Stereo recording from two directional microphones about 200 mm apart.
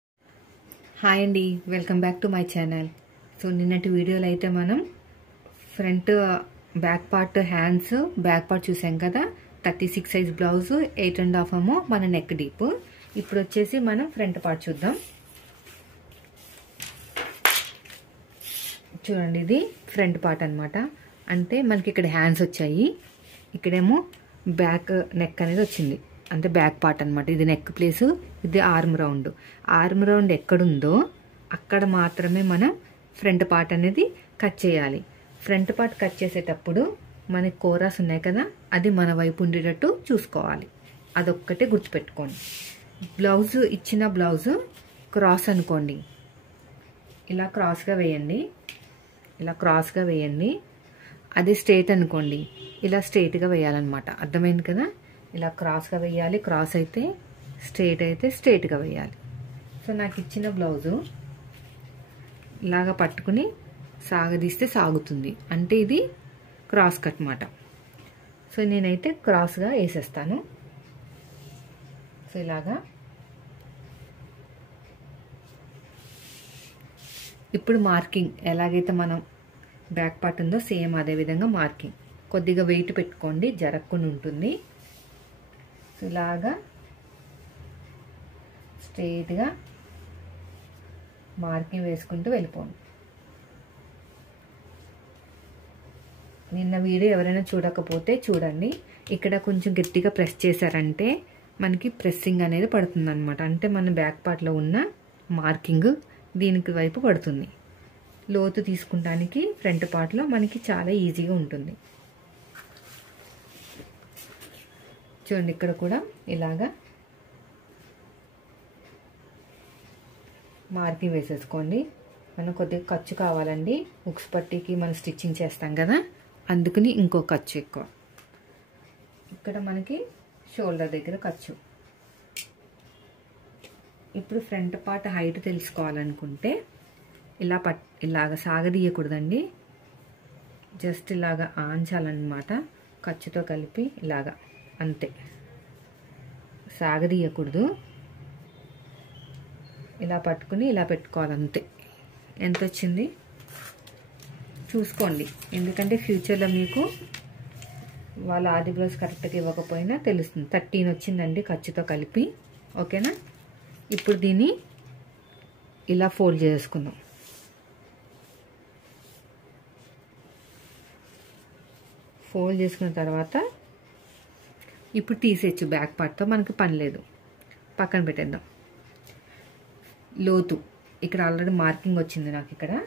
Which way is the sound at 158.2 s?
55° right (ahead or behind).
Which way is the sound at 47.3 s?
60° right (ahead or behind).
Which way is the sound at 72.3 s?
40° right (ahead or behind).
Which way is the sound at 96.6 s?
50° right (ahead or behind).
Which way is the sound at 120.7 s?
45° right (ahead or behind).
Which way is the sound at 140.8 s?
55° right (ahead or behind).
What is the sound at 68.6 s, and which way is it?
Speech, 50° right (ahead or behind).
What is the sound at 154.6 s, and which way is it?
Speech, 50° right (ahead or behind).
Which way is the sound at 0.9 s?
40° right (ahead or behind).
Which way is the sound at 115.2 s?
60° right (ahead or behind).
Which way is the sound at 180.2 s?
50° right (ahead or behind).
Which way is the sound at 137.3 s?
55° right (ahead or behind).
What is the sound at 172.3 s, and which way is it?
Speech, 40° right (ahead or behind).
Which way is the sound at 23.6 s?
55° right (ahead or behind).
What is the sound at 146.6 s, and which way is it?
Speech, 45° right (ahead or behind).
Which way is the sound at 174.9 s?
55° right (ahead or behind).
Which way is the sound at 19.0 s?
55° right (ahead or behind).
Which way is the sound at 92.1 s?
40° right (ahead or behind).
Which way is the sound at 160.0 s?
50° right (ahead or behind).